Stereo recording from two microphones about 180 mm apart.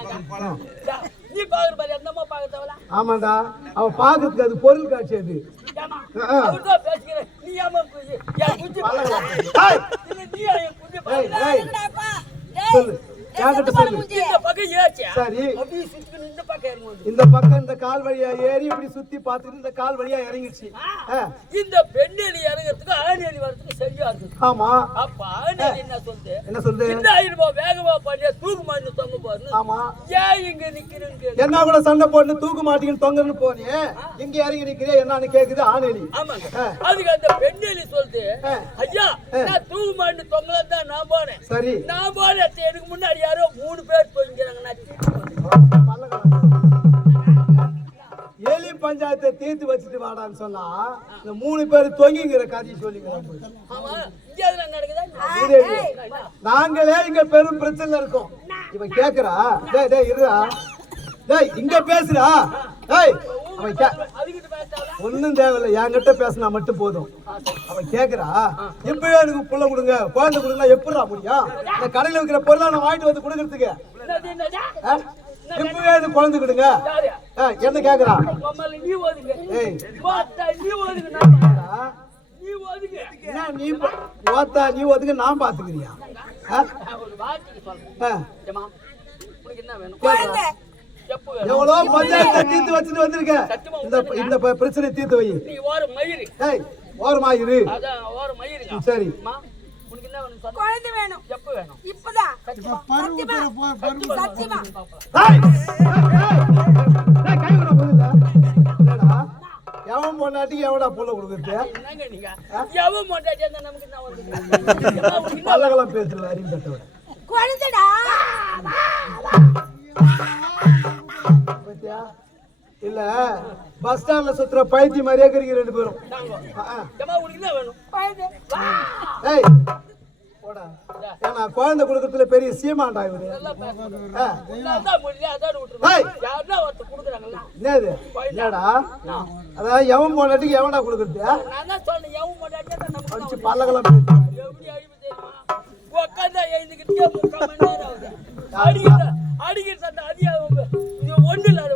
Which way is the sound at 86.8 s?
Centre (ahead or behind).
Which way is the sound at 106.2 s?
5° right (ahead or behind).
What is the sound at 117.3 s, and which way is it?
Speech, 15° left (ahead or behind).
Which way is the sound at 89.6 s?
10° right (ahead or behind).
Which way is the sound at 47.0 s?
15° right (ahead or behind).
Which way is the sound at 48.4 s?
10° right (ahead or behind).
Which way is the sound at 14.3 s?
15° right (ahead or behind).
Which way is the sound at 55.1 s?
15° left (ahead or behind).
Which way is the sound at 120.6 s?
15° left (ahead or behind).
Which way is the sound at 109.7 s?
5° right (ahead or behind).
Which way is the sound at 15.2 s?
5° right (ahead or behind).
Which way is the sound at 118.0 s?
15° right (ahead or behind).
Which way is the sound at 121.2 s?
5° right (ahead or behind).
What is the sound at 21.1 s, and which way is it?
A man's voice, 5° right (ahead or behind).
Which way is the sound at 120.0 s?
15° left (ahead or behind).